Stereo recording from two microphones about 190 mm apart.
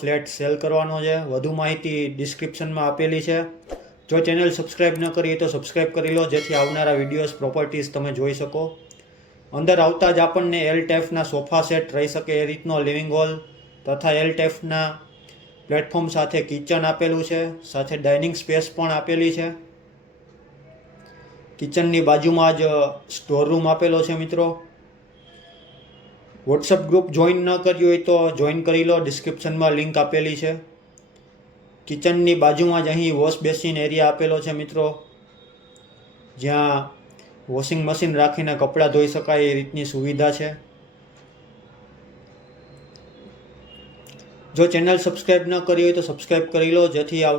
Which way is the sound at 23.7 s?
40° left (ahead or behind).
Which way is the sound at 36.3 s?
40° left (ahead or behind).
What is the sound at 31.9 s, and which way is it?
Speech, 40° left (ahead or behind).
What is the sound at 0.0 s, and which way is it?
Speech, 40° left (ahead or behind).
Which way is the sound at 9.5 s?
40° left (ahead or behind).